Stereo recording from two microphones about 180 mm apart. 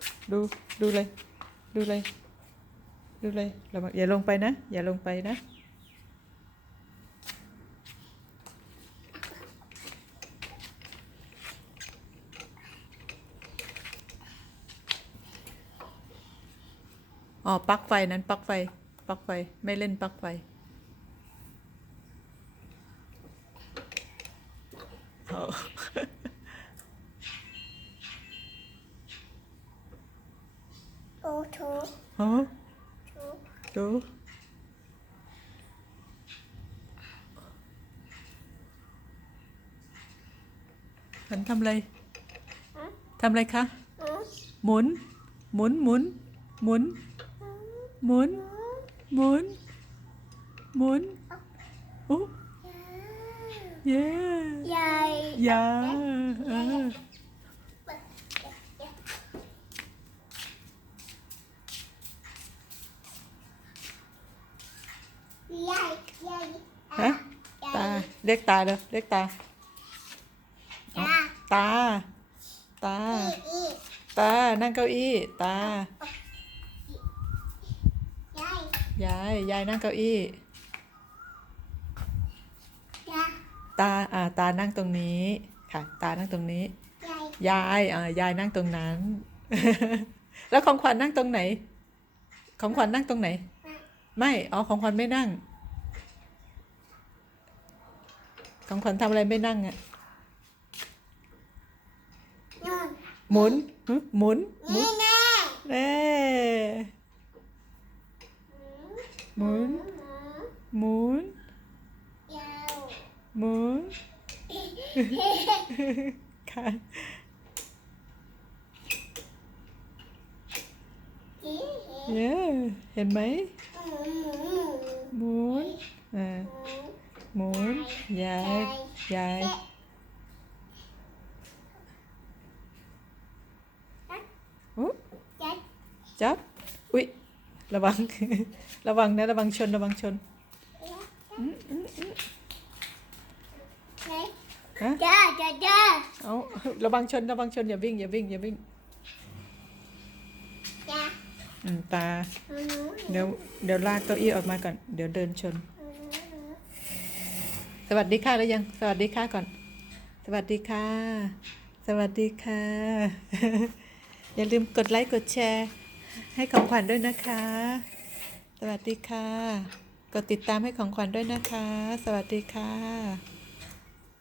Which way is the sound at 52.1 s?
Centre (ahead or behind).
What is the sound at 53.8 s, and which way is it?
Speech, centre (ahead or behind).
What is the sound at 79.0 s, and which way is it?
Speech, centre (ahead or behind).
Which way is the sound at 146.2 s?
5° left (ahead or behind).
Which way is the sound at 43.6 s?
Centre (ahead or behind).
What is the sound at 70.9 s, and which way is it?
Babbling, centre (ahead or behind).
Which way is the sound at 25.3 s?
5° right (ahead or behind).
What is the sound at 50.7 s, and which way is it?
Speech, centre (ahead or behind).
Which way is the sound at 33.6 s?
10° right (ahead or behind).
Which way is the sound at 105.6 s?
Centre (ahead or behind).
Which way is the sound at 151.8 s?
5° right (ahead or behind).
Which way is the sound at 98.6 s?
Centre (ahead or behind).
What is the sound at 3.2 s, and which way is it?
A woman's voice, 5° right (ahead or behind).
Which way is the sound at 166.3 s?
10° right (ahead or behind).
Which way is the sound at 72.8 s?
Centre (ahead or behind).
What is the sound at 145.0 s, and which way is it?
Child singing, 5° right (ahead or behind).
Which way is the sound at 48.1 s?
Centre (ahead or behind).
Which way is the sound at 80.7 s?
15° left (ahead or behind).